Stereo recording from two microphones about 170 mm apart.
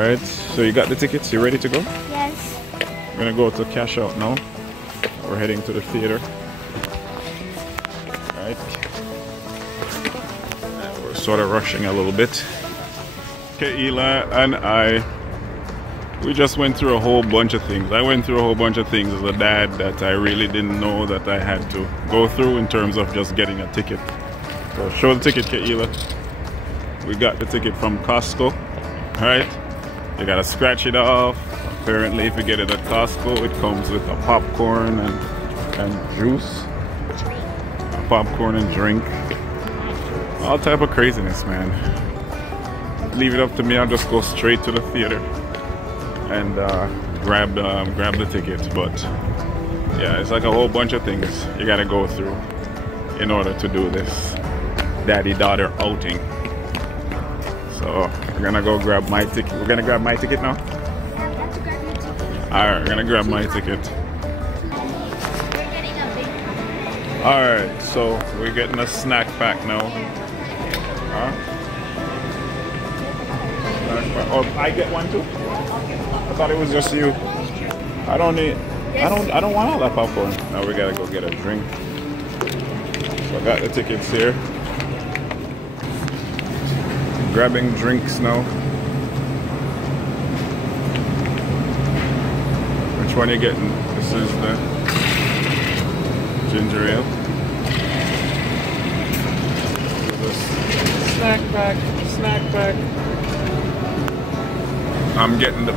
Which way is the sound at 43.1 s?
10° right (ahead or behind).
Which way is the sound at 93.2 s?
10° right (ahead or behind).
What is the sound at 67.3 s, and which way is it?
Speech, 15° left (ahead or behind).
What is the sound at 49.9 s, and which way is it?
Speech, centre (ahead or behind).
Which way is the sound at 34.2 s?
20° right (ahead or behind).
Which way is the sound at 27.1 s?
10° left (ahead or behind).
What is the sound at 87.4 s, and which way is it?
Speech, 15° right (ahead or behind).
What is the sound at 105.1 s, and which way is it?
Speech, 10° right (ahead or behind).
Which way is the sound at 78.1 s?
5° right (ahead or behind).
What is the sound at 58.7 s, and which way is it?
Speech, 15° right (ahead or behind).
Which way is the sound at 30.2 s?
10° right (ahead or behind).